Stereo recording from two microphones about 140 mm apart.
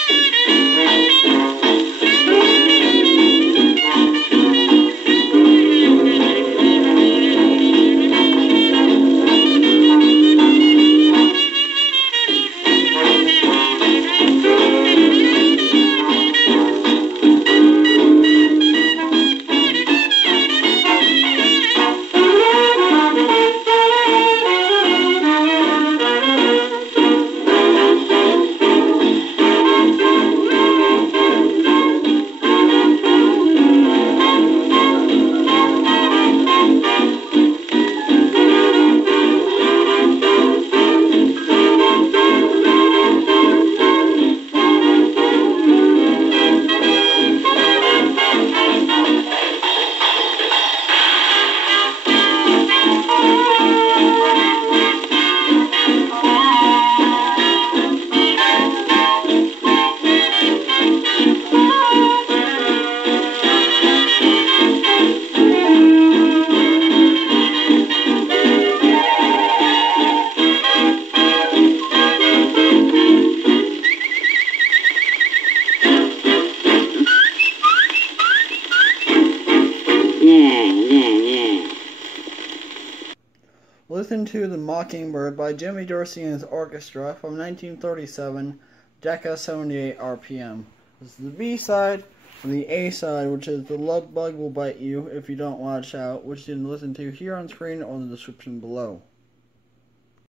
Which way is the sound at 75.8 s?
Centre (ahead or behind).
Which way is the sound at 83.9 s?
Centre (ahead or behind).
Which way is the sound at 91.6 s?
20° left (ahead or behind).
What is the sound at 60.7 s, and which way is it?
Music, 5° right (ahead or behind).